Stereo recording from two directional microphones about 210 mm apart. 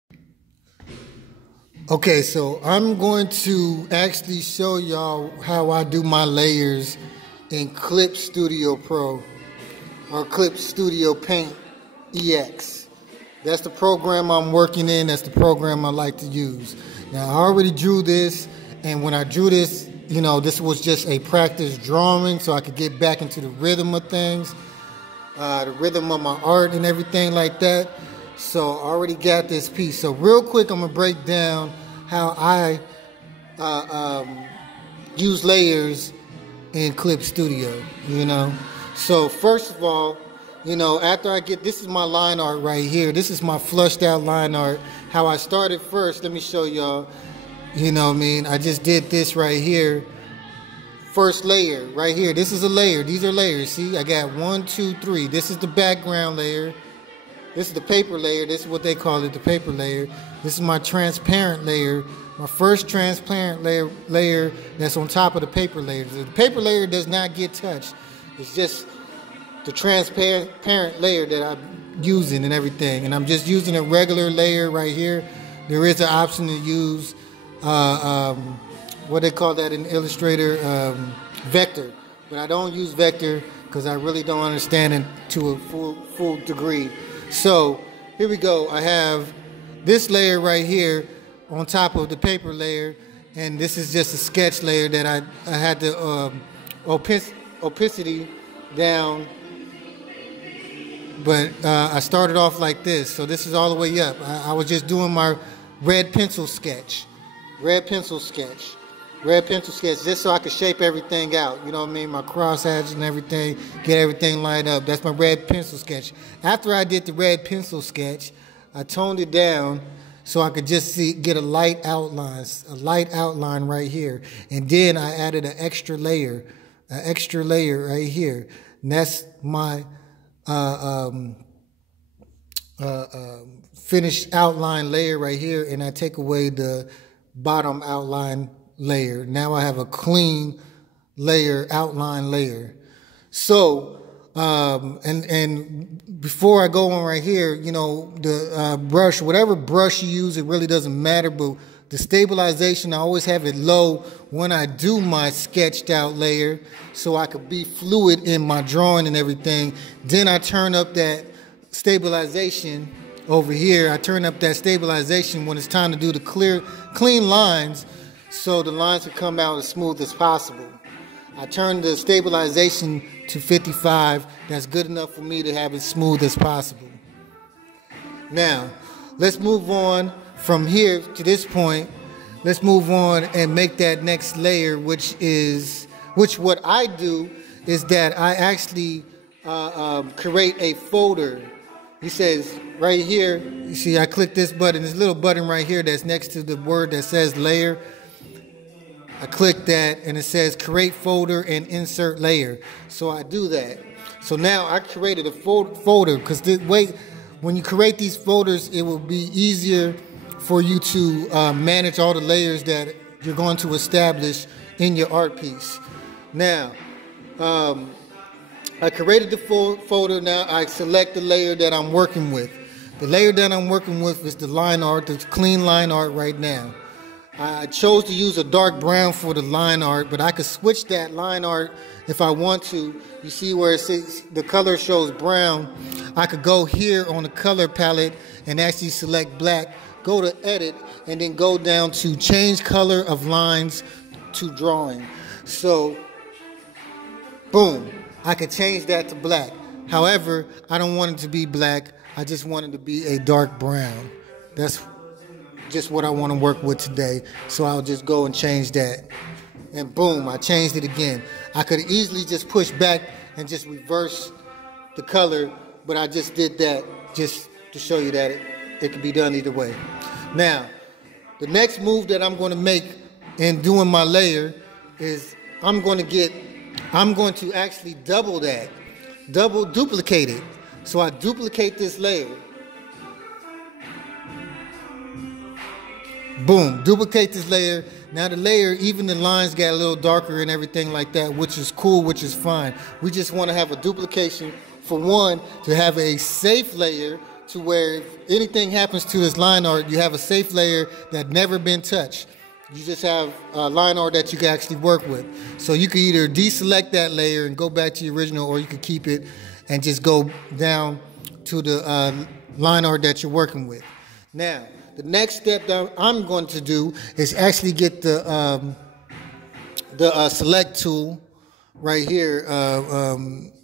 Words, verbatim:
Okay, so I'm going to actually show y'all how I do my layers in Clip Studio Pro or Clip Studio Paint E X. That's the program I'm working in. That's the program I like to use. Now, I already drew this, and when I drew this, you know, this was just a practice drawing so I could get back into the rhythm of things, uh, the rhythm of my art and everything like that. So I already got this piece. So real quick, I'm gonna break down how I uh, um, use layers in Clip Studio, you know. So first of all, you know, after I get, this is my line art right here. This is my flushed out line art. How I started first, let me show y'all. You know what I mean? I just did this right here. First layer, right here. This is a layer. These are layers. See, I got one, two, three. This is the background layer. This is the paper layer. This is what they call it, the paper layer. This is my transparent layer. My first transparent layer, layer that's on top of the paper layer. The paper layer does not get touched. It's just the transparent layer that I'm using and everything. And I'm just using a regular layer right here. There is an option to use, uh, um, what they call that in Illustrator, um, vector. But I don't use vector because I really don't understand it to a full, full degree. So here we go. I have this layer right here on top of the paper layer, and this is just a sketch layer that I, I had the um, opic opacity down, but uh, I started off like this. So this is all the way up. I, I was just doing my red pencil sketch, red pencil sketch, red pencil sketch, just so I could shape everything out. You know what I mean? My cross hatches and everything, get everything lined up. That's my red pencil sketch. After I did the red pencil sketch, I toned it down so I could just see, get a light outline, a light outline right here. And then I added an extra layer, an extra layer right here. And that's my uh, um, uh, uh, finished outline layer right here. And I take away the bottom outline layer. Now I have a clean layer, outline layer. So, um, and, and before I go on right here, you know, the uh, brush, whatever brush you use, it really doesn't matter, but the stabilization, I always have it low when I do my sketched out layer so I could be fluid in my drawing and everything. Then I turn up that stabilization over here. I turn up that stabilization when it's time to do the clear, clean lines, so the lines will come out as smooth as possible. I turn the stabilization to fifty-five. That's good enough for me to have it smooth as possible. Now, let's move on from here to this point. Let's move on and make that next layer, which is, which what I do is that I actually uh, um, create a folder. He says right here, you see I click this button, this little button right here that's next to the word that says layer. I click that and it says create folder and insert layer. So I do that. So now I created a folder because the way, when you create these folders, it will be easier for you to uh, manage all the layers that you're going to establish in your art piece. Now, um, I created the fo folder. Now I select the layer that I'm working with. The layer that I'm working with is the line art, the clean line art right now. I chose to use a dark brown for the line art, but I could switch that line art if I want to. You see where it says the color shows brown. I could go here on the color palette and actually select black, go to edit, and then go down to change color of lines to drawing. So, boom, I could change that to black. However, I don't want it to be black. I just want it to be a dark brown. That's just what I want to work with today. So I'll just go and change that. And boom, I changed it again. I could easily just push back and just reverse the color, but I just did that just to show you that it, it could be done either way. Now, the next move that I'm going to make in doing my layer is I'm going to get, I'm going to actually double that, double duplicate it. So I duplicate this layer. Boom, duplicate this layer. Now the layer, even the lines got a little darker and everything like that, which is cool, which is fine. We just want to have a duplication for one, to have a safe layer to where if anything happens to this line art, you have a safe layer that never been touched. You just have a line art that you can actually work with. So you can either deselect that layer and go back to the original, or you can keep it and just go down to the uh, line art that you're working with. Now, the next step that I'm going to do is actually get the um, the uh, select tool right here. Uh, um,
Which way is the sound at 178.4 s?
30° right (ahead or behind).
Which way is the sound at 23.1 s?
25° right (ahead or behind).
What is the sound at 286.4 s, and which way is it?
A man's voice, 30° right (ahead or behind).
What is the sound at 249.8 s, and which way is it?
A man's voice, 30° right (ahead or behind).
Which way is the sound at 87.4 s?
30° right (ahead or behind).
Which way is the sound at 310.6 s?
15° right (ahead or behind).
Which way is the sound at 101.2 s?
30° right (ahead or behind).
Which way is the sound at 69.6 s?
25° right (ahead or behind).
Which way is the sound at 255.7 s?
25° right (ahead or behind).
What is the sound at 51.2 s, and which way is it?
A man's voice, 20° right (ahead or behind).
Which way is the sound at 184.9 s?
40° right (ahead or behind).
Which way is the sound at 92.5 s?
25° right (ahead or behind).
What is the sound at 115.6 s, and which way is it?
A man's voice, 30° right (ahead or behind).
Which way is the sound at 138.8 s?
25° right (ahead or behind).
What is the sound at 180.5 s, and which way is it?
A man's voice, 20° right (ahead or behind).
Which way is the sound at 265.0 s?
35° right (ahead or behind).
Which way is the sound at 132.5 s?
30° right (ahead or behind).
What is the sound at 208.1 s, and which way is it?
A man's voice, 20° right (ahead or behind).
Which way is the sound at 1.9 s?
15° right (ahead or behind).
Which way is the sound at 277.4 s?
35° right (ahead or behind).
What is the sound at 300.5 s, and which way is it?
A man's voice, 25° right (ahead or behind).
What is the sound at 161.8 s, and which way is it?
A man's voice, 25° right (ahead or behind).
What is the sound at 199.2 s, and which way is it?
A man's voice, 30° right (ahead or behind).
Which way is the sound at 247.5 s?
15° right (ahead or behind).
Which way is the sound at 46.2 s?
30° right (ahead or behind).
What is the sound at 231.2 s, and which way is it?
A man's voice, 15° right (ahead or behind).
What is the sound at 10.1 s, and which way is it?
A man's voice, 20° right (ahead or behind).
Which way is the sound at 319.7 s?
30° right (ahead or behind).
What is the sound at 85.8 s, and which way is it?
Speech, 10° right (ahead or behind).